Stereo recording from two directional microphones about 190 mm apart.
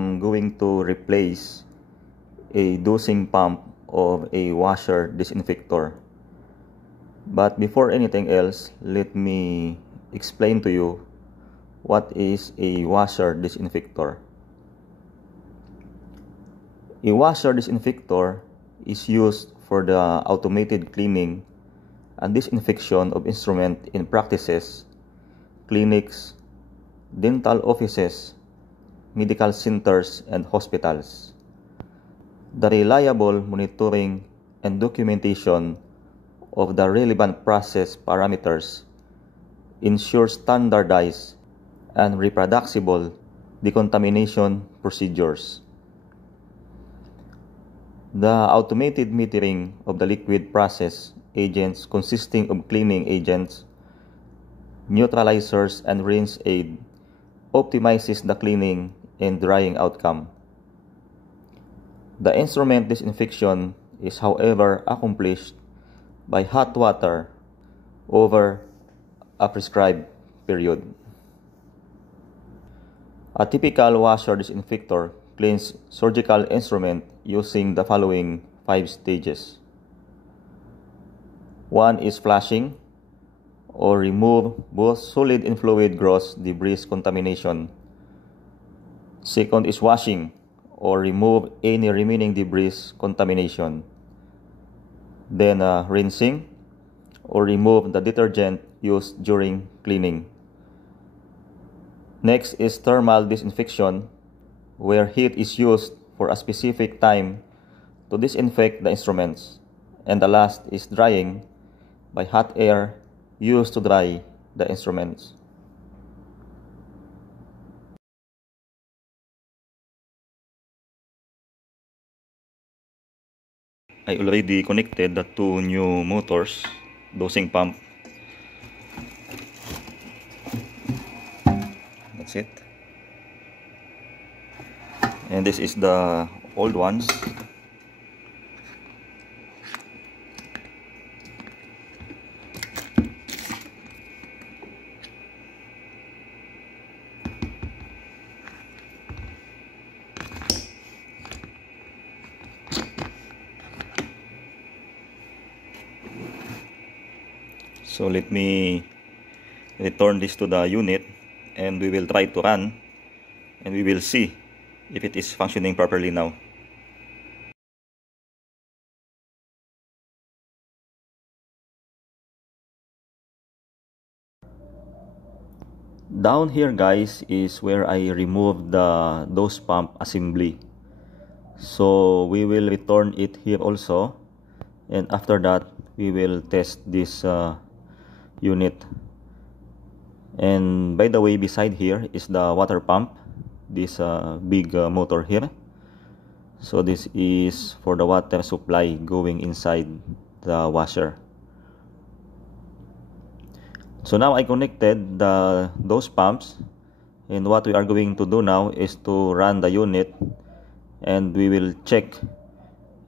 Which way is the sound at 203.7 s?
20° left (ahead or behind).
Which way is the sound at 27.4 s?
20° left (ahead or behind).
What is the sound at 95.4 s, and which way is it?
Speech, 25° left (ahead or behind).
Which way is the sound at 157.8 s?
10° right (ahead or behind).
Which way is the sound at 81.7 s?
25° left (ahead or behind).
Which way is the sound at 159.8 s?
10° right (ahead or behind).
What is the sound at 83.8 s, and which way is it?
Speech, 25° left (ahead or behind).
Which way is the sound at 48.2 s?
20° left (ahead or behind).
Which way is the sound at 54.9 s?
20° left (ahead or behind).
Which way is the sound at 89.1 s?
25° left (ahead or behind).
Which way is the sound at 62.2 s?
25° left (ahead or behind).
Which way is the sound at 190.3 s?
25° left (ahead or behind).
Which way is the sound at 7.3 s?
20° left (ahead or behind).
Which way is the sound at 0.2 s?
15° left (ahead or behind).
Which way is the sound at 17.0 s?
20° left (ahead or behind).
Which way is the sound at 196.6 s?
25° left (ahead or behind).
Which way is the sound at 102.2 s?
25° left (ahead or behind).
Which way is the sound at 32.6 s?
20° left (ahead or behind).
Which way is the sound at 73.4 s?
25° left (ahead or behind).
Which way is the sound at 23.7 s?
20° left (ahead or behind).